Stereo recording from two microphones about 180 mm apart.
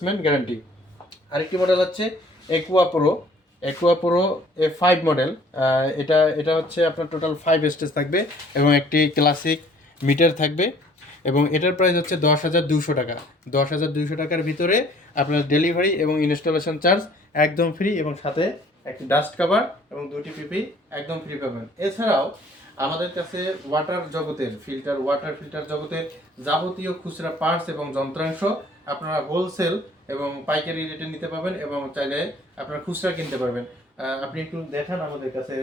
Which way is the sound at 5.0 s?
15° left (ahead or behind).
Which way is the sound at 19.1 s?
10° left (ahead or behind).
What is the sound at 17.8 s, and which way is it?
Speech, 45° left (ahead or behind).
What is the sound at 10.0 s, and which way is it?
Speech, 45° left (ahead or behind).